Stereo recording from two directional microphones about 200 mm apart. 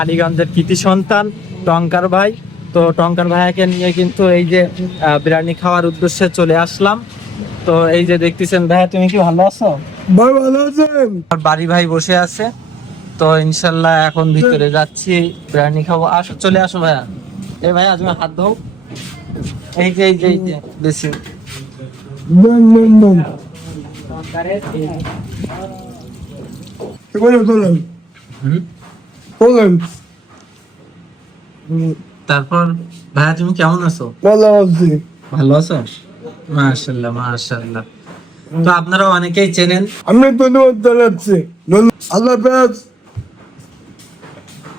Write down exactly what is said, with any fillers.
মানিকগঞ্জের কৃতি সন্তান টঙ্কার ভাই। তো টঙ্কার ভাইয়াকে নিয়ে কিন্তু এই যে বিরিয়ানি খাওয়ার উদ্দেশ্যে চলে আসলাম। তো এই যে দেখতেছেন ভাইয়া, তুমি কি ভালো আছো? ভাই ভালো আছেন? আর বাড়ি ভাই বসে আছে। তো ইনশাল্লাহ এখন ভিতরে যাচ্ছি, বিরিয়ানি খাবো। আসো, চলে আসো ভাইয়া। এই ভাইয়া তুমি হাত ধো। এই যে এই যে এই যে বেশি তারপর ভাইয়া তুমি কেমন আছো? ভালো আছি। ভালো আছো? মাশাআল্লাহ মাশাআল্লাহ। তো আপনারা অনেকেই চেনেন। আমি ধন্যবাদ জানাচ্ছি। আল্লাহ হাফেজ।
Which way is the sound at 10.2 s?
15° right (ahead or behind).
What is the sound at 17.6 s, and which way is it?
Speech, 25° right (ahead or behind).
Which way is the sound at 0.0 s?
10° left (ahead or behind).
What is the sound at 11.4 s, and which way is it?
Speech, 10° left (ahead or behind).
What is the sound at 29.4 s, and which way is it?
A man's voice, centre (ahead or behind).